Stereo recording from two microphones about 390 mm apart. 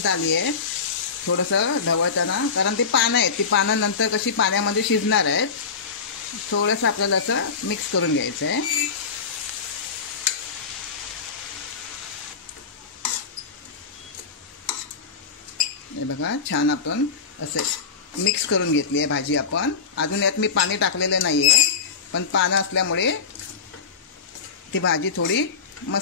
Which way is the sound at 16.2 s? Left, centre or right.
Left.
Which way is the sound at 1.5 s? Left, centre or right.
Left.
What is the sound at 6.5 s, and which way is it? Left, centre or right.
Speech, left.